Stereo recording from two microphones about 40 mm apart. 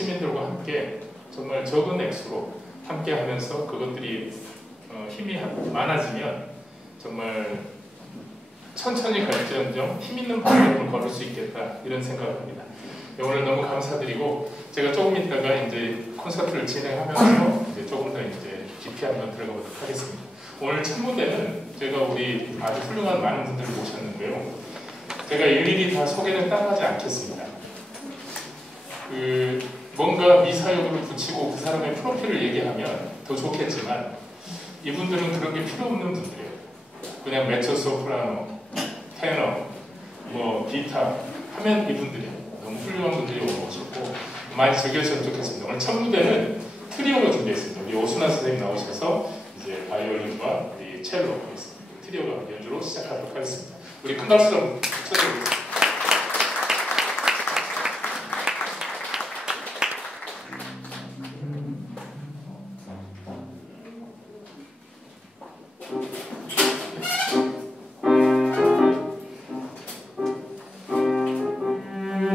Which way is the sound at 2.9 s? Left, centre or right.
Centre.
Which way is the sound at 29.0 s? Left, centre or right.
Centre.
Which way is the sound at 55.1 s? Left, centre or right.
Centre.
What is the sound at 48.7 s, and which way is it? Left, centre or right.
Speech, right.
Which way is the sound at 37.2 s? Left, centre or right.
Centre.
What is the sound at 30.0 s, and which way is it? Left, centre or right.
Speech, centre.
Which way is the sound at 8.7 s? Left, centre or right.
Centre.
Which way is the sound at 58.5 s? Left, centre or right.
Centre.